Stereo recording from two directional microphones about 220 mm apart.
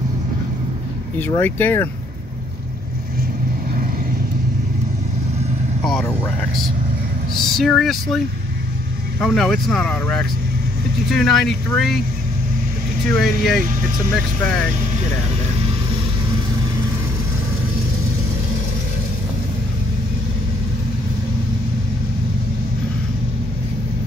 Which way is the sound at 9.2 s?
5° left (ahead or behind).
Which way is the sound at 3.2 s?
40° right (ahead or behind).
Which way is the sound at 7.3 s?
Centre (ahead or behind).